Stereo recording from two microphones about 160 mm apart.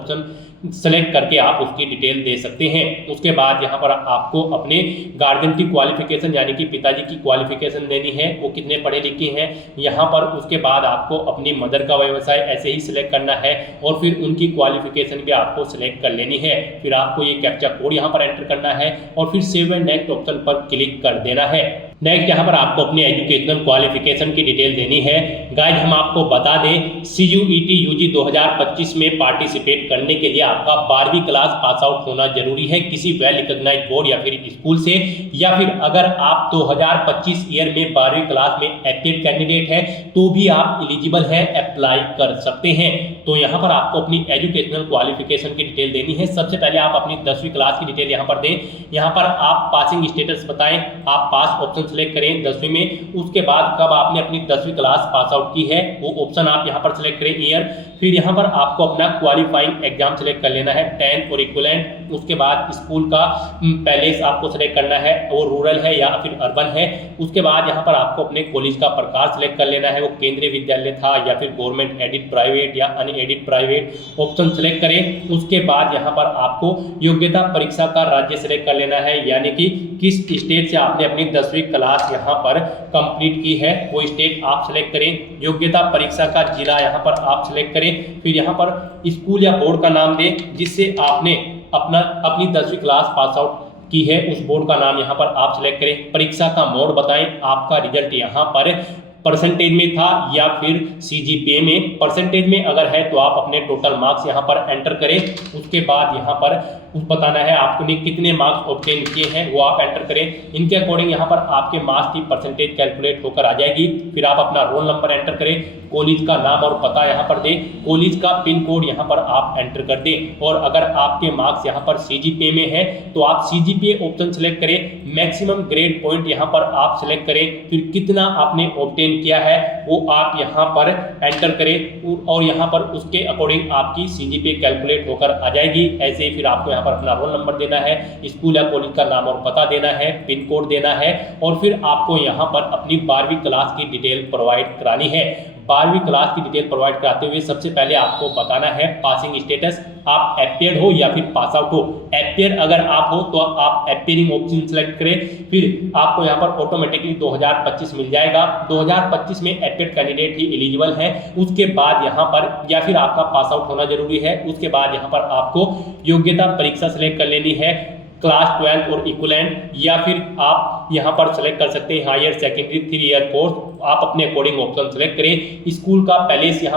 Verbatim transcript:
Option select करके आप उसकी डिटेल दे सकते हैं। उसके बाद यहाँ पर आपको अपने गार्जियन की क्वालिफिकेशन यानी कि पिताजी की क्वालिफिकेशन देनी है, वो कितने पढ़े लिखे हैं यहाँ पर। उसके बाद आपको अपनी मदर का व्यवसाय ऐसे ही सिलेक्ट करना है और फिर उनकी क्वालिफिकेशन भी आपको सिलेक्ट कर लेनी है। फिर आपको ये कैप्चा कोड यहाँ पर एंटर करना है और फिर सेव एंड नेक्स्ट ऑप्शन पर क्लिक कर देना है। नेक्स्ट यहाँ पर आपको अपनी एजुकेशनल क्वालिफिकेशन की डिटेल देनी है। गाइज हम आपको बता दें सी यू ई टी यू जी दो हज़ार पच्चीस में पार्टिसिपेट करने के लिए आपका बारहवीं क्लास पास आउट होना जरूरी है किसी वेल रिकॉग्नाइज्ड बोर्ड या फिर स्कूल से, या फिर अगर आप दो हज़ार पच्चीस ईयर में बारहवीं क्लास में एक्टिव कैंडिडेट है तो भी आप एलिजिबल है, अप्लाई कर सकते हैं। तो यहाँ पर आपको अपनी एजुकेशनल क्वालिफिकेशन की डिटेल देनी है। सबसे पहले आप अपनी दसवीं क्लास की डिटेल यहाँ पर दें। यहाँ पर आप पासिंग स्टेटस बताएं, आप पास ऑप्शन सिलेक्ट करें दसवीं में। उसके बाद कब आपने अपनी दसवीं क्लास पास आउट की है वो ऑप्शन आप यहाँ पर सिलेक्ट करें ईयर। फिर यहाँ पर आपको अपना क्वालिफाइंग एग्जाम सिलेक्ट कर लेना है, टेंथ और इक्विवेलेंट। उसके बाद स्कूल का पैलेस आपको सिलेक्ट करना है, वो रूरल है या फिर अर्बन है। उसके बाद यहाँ पर आपको अपने कॉलेज का प्रकार सिलेक्ट कर लेना है, वो केंद्रीय विद्यालय था या फिर गवर्नमेंट एडिड प्राइवेट या अनएडिड प्राइवेट, ऑप्शन सिलेक्ट करें। उसके बाद यहाँ पर आपको योग्यता परीक्षा का राज्य सिलेक्ट कर लेना है, यानी कि किस स्टेट से आपने अपनी दसवीं क्लास यहाँ पर कंप्लीट की है वो स्टेट आप सिलेक्ट करें। योग्यता परीक्षा का जिला यहाँ पर आप सिलेक्ट करें। फिर यहाँ पर स्कूल या बोर्ड का नाम दें जिससे आपने अपना अपनी दसवीं क्लास पास आउट की है, उस बोर्ड का नाम यहाँ पर आप सिलेक्ट करें। परीक्षा का मोड बताएं, आपका रिजल्ट यहाँ पर परसेंटेज में था या फिर सी जी पी ए में। परसेंटेज में अगर है तो आप अपने टोटल मार्क्स यहाँ पर एंटर करें। उसके बाद यहाँ पर बताना है आपने कितने मार्क्स ऑब्टेन किए हैं वो आप एंटर करें। इनके अकॉर्डिंग यहाँ पर आपके मार्क्स की परसेंटेज कैलकुलेट होकर आ जाएगी। फिर आप अपना रोल नंबर एंटर करें, कॉलेज का नाम और पता यहाँ पर दें, कॉलेज का पिन कोड यहाँ पर आप एंटर कर दें। और अगर आपके मार्क्स यहाँ पर सी जी पी ए में है तो आप सी G P A option select करें। मैक्सिमम ग्रेड पॉइंट यहाँ पर आप सिलेक्ट करें। फिर कितना आपने ऑब्टेन किया है वो आप यहाँ पर एंटर करें और यहाँ पर उसके अकॉर्डिंग आपकी सी जी पी ए कैलकुलेट होकर आ जाएगी। ऐसे ही फिर आपको पर अपना रोल नंबर देना है, स्कूल या कॉलेज का नाम और पता देना है, पिन कोड देना है और फिर आपको यहाँ पर अपनी बारहवीं क्लास की डिटेल प्रोवाइड करानी है। बारहवीं क्लास की डिटेल प्रोवाइड कराते हुए सबसे पहले आपको बताना है पासिंग स्टेटस, आप एपियर हो या फिर पास आउट हो। एपियर अगर आप हो तो आप एपियरिंग ऑप्शन सेलेक्ट करें। फिर आपको यहाँ पर ऑटोमेटिकली दो हज़ार पच्चीस मिल जाएगा। दो हज़ार पच्चीस में एपियर कैंडिडेट ही एलिजिबल है। उसके बाद यहाँ पर या फिर आपका पास आउट होना जरूरी है। उसके बाद यहाँ पर आपको योग्यता परीक्षा सेलेक्ट कर लेनी है, क्लास ट्वेल्व और इक्विवेलेंट, या फिर आप यहाँ पर सेलेक्ट कर सकते हैं higher secondary three year course. आप अपने अकॉर्डिंग ऑप्शन सेलेक्ट करें। स्कूल का पैलेस यहाँ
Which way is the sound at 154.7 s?
40° right (ahead or behind).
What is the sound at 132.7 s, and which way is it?
A man's voice, 35° right (ahead or behind).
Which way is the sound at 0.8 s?
35° right (ahead or behind).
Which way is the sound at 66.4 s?
35° right (ahead or behind).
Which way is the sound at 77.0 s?
35° right (ahead or behind).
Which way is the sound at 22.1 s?
40° right (ahead or behind).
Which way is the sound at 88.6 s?
35° right (ahead or behind).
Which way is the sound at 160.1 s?
35° right (ahead or behind).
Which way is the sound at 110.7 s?
35° right (ahead or behind).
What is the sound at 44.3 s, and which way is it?
A man's voice, 35° right (ahead or behind).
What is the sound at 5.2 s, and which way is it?
Speech, 35° right (ahead or behind).